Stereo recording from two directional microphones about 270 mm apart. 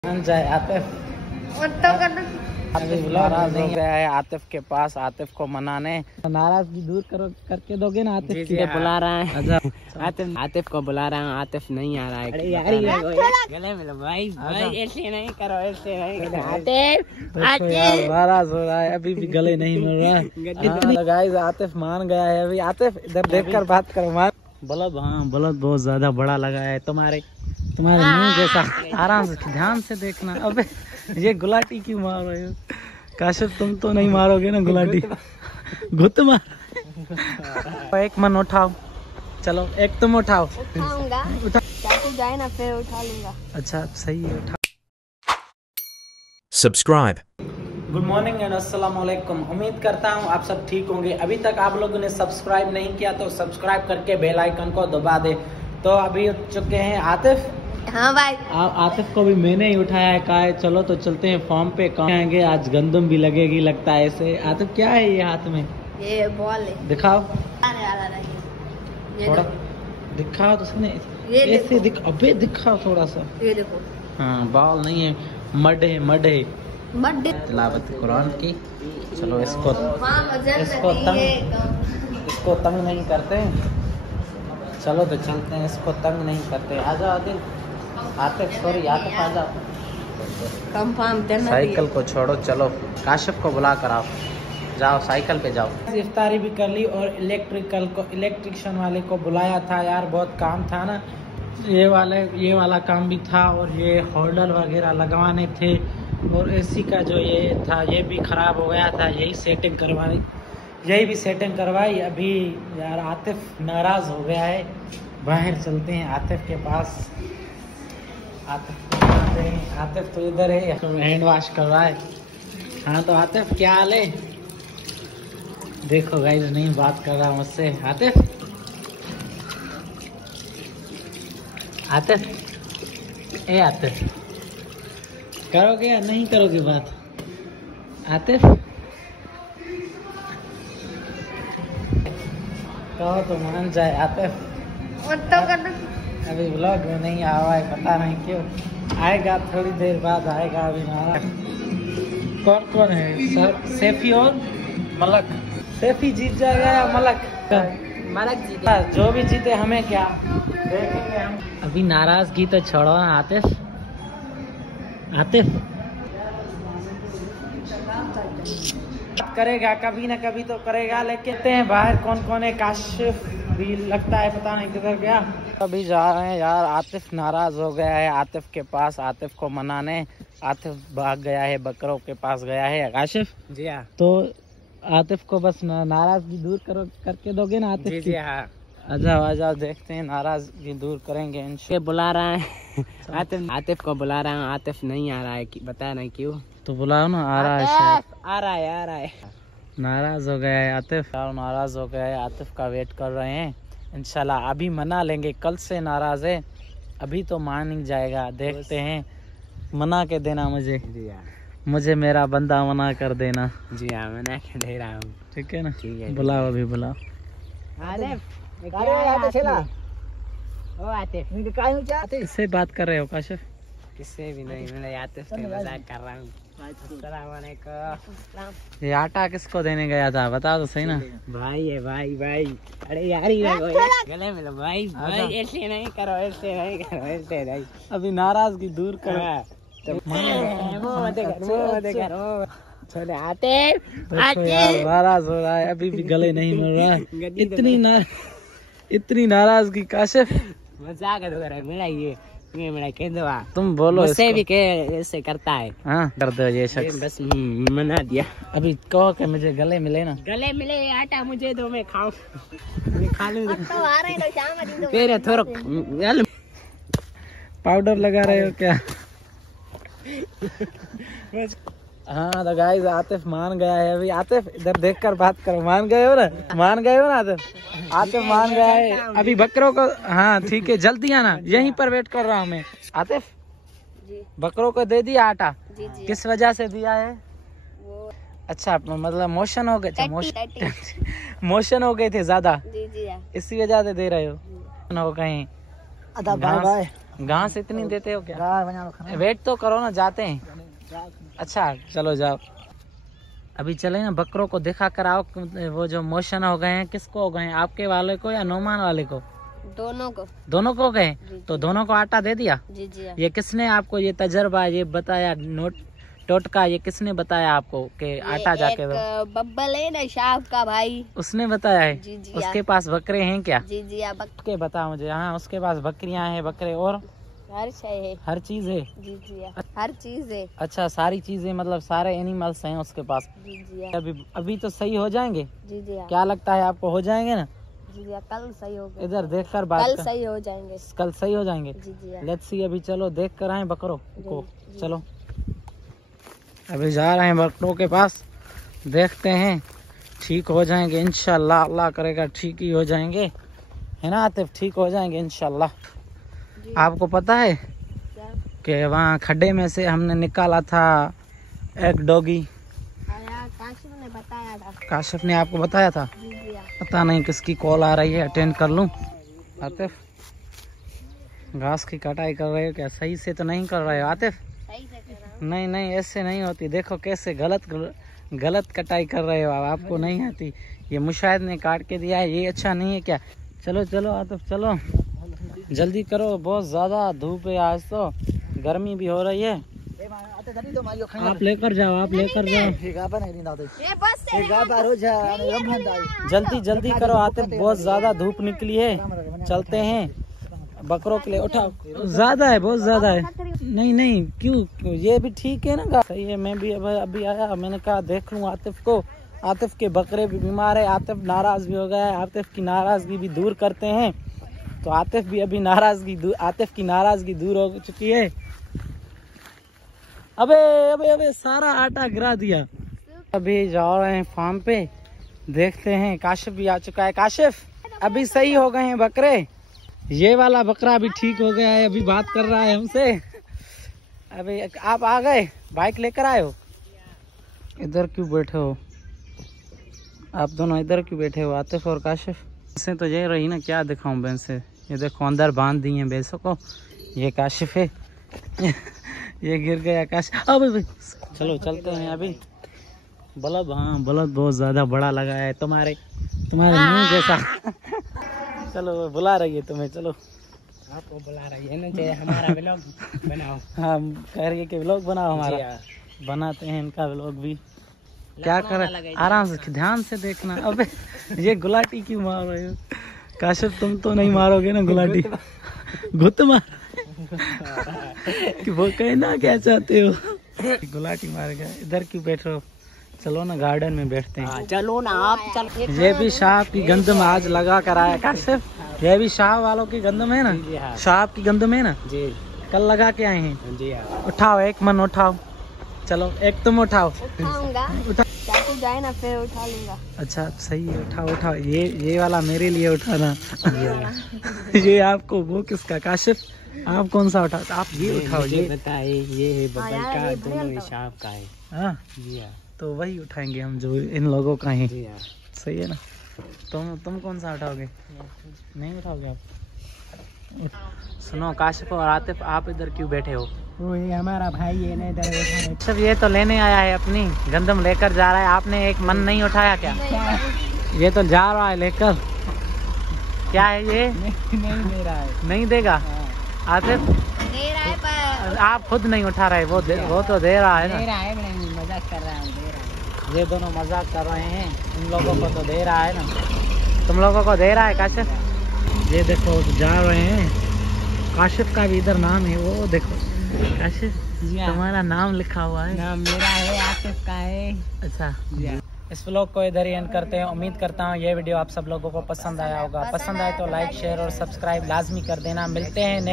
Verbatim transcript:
अभी नाराज हो गया है आतिफ के पास, आतिफ को मनाने। नाराजगी दूर करो करके दोगे ना? आतिफ के बुला रहा है, आतिफ आतिफ को बुला रहा है, आतिफ नहीं आ रहा है। अरे यार गले मिलो भाई, भाई ऐसे नहीं करो, ऐसे नहीं करो। आतिफ आतिफ नाराज हो रहा है, अभी भी गले नहीं मिल रहा है। गाइस आतिफ मान गया है अभी। आतिफ इधर देखकर बात करो। मान बल्ब, हाँ बल्ब बहुत ज्यादा बड़ा लगा है तुम्हारे तुम्हारे मुंह जैसा। आराम से ध्यान से देखना। अबे ये गुलाटी क्यों मार रहे हो? काशिफ तुम तो नहीं मारोगे ना गुलाटी? गुत मार। एक मन उठाओ, चलो एक तुम उठाओ। उठाऊंगा, उठा जाए ना फिर उठा लूंगा। अच्छा सही है, उठा। सब्सक्राइब। गुड मॉर्निंग एंड अस्सलाम वालेकुम। उम्मीद करता हूँ आप सब ठीक होंगे। अभी तक आप लोगों ने सब्सक्राइब नहीं किया तो सब्सक्राइब करके बेल आइकन को दबा दे। तो अभी उठ चुके हैं आतिफ। हाँ भाई। आ, आतिफ को भी मैंने ही उठाया है। कहा है चलो तो चलते हैं फॉर्म पे, काम आएंगे। आज गंदम भी लगेगी लगता है ऐसे। आतिफ क्या है ये हाथ में? ये बॉल है। दिखाओ थोड़ा, दिखाओ तो सही। ऐसे दिख, अबे दिखाओ थोड़ा सा। ये देखो। हाँ बॉल नहीं है, मड है, मड है। तिलावत कुरान की। चलो इसको इसको तंग इसको तंग नहीं करते। चलो तो चलते हैं, इसको तंग नहीं करते। आ जाओ आदिल, आतिफ सॉरी आतिफ आ जाओ। साइकिल को छोड़ो, चलो काशिफ को बुला कर आओ। जाओ साइकिल पे जाओ। इफ्तारी भी कर ली और इलेक्ट्रिकल को इलेक्ट्रिशियन वाले को बुलाया था यार, बहुत काम था ना। ये वाले ये वाला काम भी था और ये होल्डर वगैरह लगवाने थे और एसी का जो ये था ये भी ख़राब हो गया था, यही सेटिंग करवाई यही भी सेटिंग करवाई। अभी यार आतिफ नाराज़ हो गया है, बाहर चलते हैं आतिफ के पास। आतिफ आतिफ तो इधर है, हैंड वॉश कर रहा है। हाँ तो आतिफ क्या हाल है? देखो गाइस नहीं बात कर रहा मुझसे। आतिफ आतिफ ए आतिफ करोगे या नहीं करोगे बात? आतिफ कहो तो मान जाए आतिफ। अभी व्लॉग में नहीं आवा है, पता नहीं क्यों। आएगा थोड़ी देर बाद आएगा। अभी हमारा कौन कौन है? सर सैफी और मलक। सैफी जीत जाएगा या मलक? मलक जीत। जो भी जीते हमें क्या, देखेंगे हम। अभी नाराजगी तो छोड़ो ना आतिफ। आतिफ करेगा कभी ना कभी तो करेगा, लेकिन कहते हैं बाहर कौन कौन है। काशिफ भी लगता है पता नहीं किधर गया। अभी जा रहे हैं यार। आतिफ नाराज हो गया है आतिफ के पास, आतिफ को मनाने। आतिफ भाग गया है, बकरों के पास गया है। काशिफ जी हाँ, तो आतिफ को बस नाराजगी दूर करो करके दोगे ना आतिफ? जी जी हाँ। आ जाओ आ जाओ, देखते हैं नाराजगी दूर करेंगे इनसे। बुला रहा है आतिफ, आतिफ को बुला रहा है। आतिफ नहीं आ रहा है, बता नहीं क्यों। तो बुलाओ ना, आ रहा है शायद। आ रहा है आ रहा है। नाराज हो गया है आतिफ, नाराज हो गया है। आतिफ का वेट कर रहे हैं। इंशाल्लाह अभी मना लेंगे, कल से नाराज है, अभी तो मान ही जाएगा। देखते हैं, मना के देना मुझे। जी हाँ, मुझे मेरा बंदा मना कर देना। जी हाँ, मना के दे रहा हूँ। ठीक है ना? ठीक है, बुलाओ अभी बुलाओ। इससे बात कर रहे हो काशिफ? किससे भी नहीं, मैं आतिफ से मजाक कर रहा हूँ। ये आटा किसको देने गया था बता तो सही ना? भाई है भाई भाई। अरे यार गले में लो भाई भाई। ऐसे नहीं करो, ऐसे नहीं करो, ऐसे नहीं। अभी नाराजगी दूर करो। छोड़े आतिफ, आतिफ नाराज हो रहा है, अभी भी गले नहीं मिल रहा है। इतनी ना इतनी नाराजगी काशिफ। मजाक है मेरा ये मेरा कह दो। तुम बोलो इससे भी के ऐसे करता है। हाँ कर दो ये शख्स। बस मना दिया। अभी कहो कि मुझे गले मिले ना। गले मिले आटा मुझे दो, मैं खाऊं। मैं खा लूं। फिर थोड़ा पाउडर लगा रहे हो क्या? हाँ तो गाइस आतिफ मान गया है। अभी आतिफ इधर देखकर बात करो। मान गए हो ना? मान गए हो ना आतिफ? आतिफ मान गया है। अभी बकरों को, हाँ ठीक है, जल्दी आना, यहीं पर वेट कर रहा हूँ मैं। आतिफ जी, बकरों को दे दिया आटा? जी जी। किस वजह से दिया है? वो... अच्छा मतलब मोशन हो गए थे? मोशन मोशन हो गए थे ज्यादा, इसी वजह से दे रहे हो? हो कहीं घास इतनी देते हो क्या? वेट तो करो ना, जाते हैं। अच्छा चलो जाओ। अभी चले ना बकरों को दिखा कर आओ, वो जो मोशन हो गए हैं किसको हो गए हैं, आपके वाले को या नोमान वाले को? दोनों को। दोनों को गए? तो दोनों को आटा दे दिया? जी जी। ये किसने आपको ये तजर्बा ये बताया, नोट टोटका ये किसने बताया आपको कि आटा जाके दो? बब्बल है ना शाह का भाई, उसने बताया है। जी जी। उसके पास बकरे हैं क्या? जी जी। आप के बताओ मुझे। हाँ उसके पास बकरियां हैं, बकरे और हर है, हर चीज है। जी जी हर चीज है। अच्छा सारी चीजें मतलब सारे एनिमल्स हैं उसके पास? जी जी। अभी अभी तो सही हो जाएंगे? जी जी। क्या लगता है आपको हो जाएंगे ना? जी जी कल सही हो गए। इधर देख कर बात, कल सही हो जाएंगे। कल सही हो जाएंगे? जी जी। लेट्स सी, अभी चलो देख कर आए बकरों को। चलो अभी जा रहे हैं बकरों के पास, देखते हैं ठीक हो जाएंगे इंशाल्लाह, अल्लाह करेगा ठीक ही हो जाएंगे, है ना आतिफ? ठीक हो जाएंगे इंशाल्लाह। आपको पता है कि वहाँ खड्डे में से हमने निकाला था एक डॉगी? काशिफ ने बताया था। काशिफ ने आपको बताया था? पता नहीं किसकी कॉल आ रही है, अटेंड कर लूं। आतिफ घास की कटाई कर रहे हो क्या? सही से तो नहीं कर रहे हो आतिफ? सही से कर रहा हूं। नहीं नहीं ऐसे नहीं होती, देखो कैसे गलत गलत कटाई कर रहे हो आप, आपको नहीं आती। ये मुशाहिद ने काट के दिया है, ये अच्छा नहीं है क्या? चलो चलो आतिफ चलो जल्दी करो, बहुत ज्यादा धूप है आज, तो गर्मी भी हो रही है। आप लेकर जाओ, आप लेकर जाओ, जल्दी जल्दी करो आतिफ, बहुत ज्यादा धूप निकली है। चलते हैं बकरों के लिए। उठाओ, ज्यादा है बहुत ज्यादा है। नहीं नहीं क्यों, ये भी ठीक है ना? सही है। मैं भी अभी आया, मैंने कहा देख लूं आतिफ को। आतिफ के बकरे भी बीमार है, आतिफ नाराज भी हो गया है। आतिफ की नाराजगी भी दूर करते हैं, तो आतिफ भी अभी नाराजगी आतिफ की नाराजगी दूर हो चुकी है। अबे अबे अबे सारा आटा गिरा दिया। अभी जा रहे हैं फार्म पे, देखते हैं। काशिफ भी आ चुका है। काशिफ अभी सही हो गए हैं बकरे, ये वाला बकरा भी ठीक हो गया है, अभी बात कर रहा है हमसे। अभी आप आ गए, बाइक लेकर आए हो? इधर क्यों बैठे हो आप दोनों, इधर क्यों बैठे हो आतिफ और काशिफ? भैंसें तो ये रही ना, क्या दिखाऊं भैंसें? ये देखो अंदर बांध दी हैं भैंसों को। ये काशिफ है ये गिर गया काशिफ। अब चलो चलते हैं अभी। बल्ब, हाँ बल्ब बहुत ज्यादा बड़ा लगा है तुम्हारे तुम्हारे मुंह जैसा। चलो वो बुला रही है तुम्हें, चलो आपको बुला रही है ना, हमारा व्लॉग बनाओ। हाँ कह रही है कि व्लॉग बनाओ हमारा, बनाते हैं इनका व्लॉग भी। क्या कर, आराम से ध्यान से देखना। अबे ये गुलाटी क्यों मार रहे हो काशिफ? तुम तो नहीं मारोगे ना गुलाटी? गुत मार कि वो कहना क्या चाहते हो? गुलाटी मार गया। इधर क्यों बैठ रहे हो? चलो ना गार्डन में बैठते हैं। चलो ना आप चल। ये भी शाह की गंदम आज लगा कर आया काशिफ, ये भी शाह वालों की गंदम है ना? शाह की गंदम है ना जी, कल लगा के आए हैं जी। उठाओ एक मन उठाओ, चलो एक तुम उठाओ। उठाऊंगा, उठा चाकू जाए ना फिर उठा लूंगा। अच्छा सही है, उठाओ उठाओ। ये ये वाला मेरे लिए उठाना। ये आपको, वो किसका? काशिफ आप कौन सा उठा? आप ये उठाओ। ये बताए ये है बबल का, दोनों शाह का है। हाँ जी, तो वही उठाएंगे हम जो इन लोगों का है। सही है ना? तुम तुम कौन सा उठाओगे? नहीं उठाओगे आप? सुनो काशिफ और आतिफ, आप इधर क्यों बैठे हो? वो ये हमारा भाई है ना, इधर सब ये तो लेने आया है, अपनी गंदम लेकर जा रहा है। आपने एक मन नहीं उठाया क्या? ये तो जा रहा है लेकर। क्या है ये? नहीं, नहीं दे रहा है। नहीं देगा? आतिफ दे रहा है पर आप खुद नहीं उठा रहे, वो दे, वो तो दे रहा है ना। दे रहा है, नहीं मजाक कर रहा है, दे रहा है। ये दोनों मजाक कर रहे हैं, इन लोगों को तो दे रहा है ना। तुम लोगों को दे रहा है काशिफ? ये देखो जा रहे हैं। काशिफ का भी इधर नाम है, वो देखो काशिफ तुम्हारा नाम लिखा हुआ है। नाम मेरा है, आतिफ का है। अच्छा इस व्लॉग को इधर ही एंड करते हैं। उम्मीद करता हूँ ये वीडियो आप सब लोगों को पसंद आया होगा। पसंद आए तो लाइक शेयर और सब्सक्राइब लाजमी कर देना। मिलते हैं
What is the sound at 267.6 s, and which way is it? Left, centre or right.
Speech, centre.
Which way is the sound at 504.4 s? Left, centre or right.
Centre.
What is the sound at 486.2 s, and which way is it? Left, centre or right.
A man's voice, centre.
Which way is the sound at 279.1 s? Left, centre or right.
Centre.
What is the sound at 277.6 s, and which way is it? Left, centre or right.
Speech, centre.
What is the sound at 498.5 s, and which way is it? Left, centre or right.
Speech, left.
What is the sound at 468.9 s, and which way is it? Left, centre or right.
Speech, left.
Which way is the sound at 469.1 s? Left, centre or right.
Centre.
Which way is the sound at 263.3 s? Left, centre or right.
Centre.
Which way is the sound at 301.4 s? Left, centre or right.
Centre.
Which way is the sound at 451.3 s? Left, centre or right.
Left.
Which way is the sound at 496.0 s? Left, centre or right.
Centre.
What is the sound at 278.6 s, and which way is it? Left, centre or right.
Speech, left.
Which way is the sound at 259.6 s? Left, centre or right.
Left.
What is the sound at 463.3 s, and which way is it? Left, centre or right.
Speech, left.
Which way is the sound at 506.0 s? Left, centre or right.
Centre.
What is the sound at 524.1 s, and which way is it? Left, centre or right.
Speech, centre.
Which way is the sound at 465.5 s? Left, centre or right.
Centre.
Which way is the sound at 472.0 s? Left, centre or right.
Centre.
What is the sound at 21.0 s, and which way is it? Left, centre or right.
Speech, centre.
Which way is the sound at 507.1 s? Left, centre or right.
Centre.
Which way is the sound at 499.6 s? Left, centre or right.
Centre.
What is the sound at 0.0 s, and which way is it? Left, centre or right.
Speech, centre.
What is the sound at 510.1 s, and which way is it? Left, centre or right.
Speech, left.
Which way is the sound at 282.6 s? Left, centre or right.
Centre.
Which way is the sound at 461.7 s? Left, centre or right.
Left.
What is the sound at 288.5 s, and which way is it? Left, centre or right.
Speech, centre.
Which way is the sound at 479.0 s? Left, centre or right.
Centre.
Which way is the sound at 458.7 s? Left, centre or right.
Centre.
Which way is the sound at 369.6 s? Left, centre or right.
Centre.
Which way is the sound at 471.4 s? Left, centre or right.
Centre.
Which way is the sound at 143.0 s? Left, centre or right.
Centre.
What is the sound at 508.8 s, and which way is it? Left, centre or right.
Speech, left.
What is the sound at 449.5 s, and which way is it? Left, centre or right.
A man's voice, centre.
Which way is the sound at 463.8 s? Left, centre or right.
Centre.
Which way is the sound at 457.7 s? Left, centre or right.
Centre.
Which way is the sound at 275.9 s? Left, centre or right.
Centre.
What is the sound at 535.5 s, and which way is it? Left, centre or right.
Speech, centre.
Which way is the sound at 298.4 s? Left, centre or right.
Centre.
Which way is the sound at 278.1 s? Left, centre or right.
Centre.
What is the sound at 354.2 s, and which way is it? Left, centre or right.
Speech, centre.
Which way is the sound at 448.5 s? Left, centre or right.
Centre.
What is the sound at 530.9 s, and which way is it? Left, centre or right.
Speech, centre.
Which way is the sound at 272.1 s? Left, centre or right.
Centre.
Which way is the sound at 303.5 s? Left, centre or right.
Centre.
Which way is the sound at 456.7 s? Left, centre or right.
Centre.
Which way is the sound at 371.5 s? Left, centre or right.
Centre.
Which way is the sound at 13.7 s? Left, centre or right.
Left.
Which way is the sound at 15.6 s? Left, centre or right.
Centre.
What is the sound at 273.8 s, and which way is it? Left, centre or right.
Speech, centre.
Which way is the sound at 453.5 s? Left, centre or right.
Left.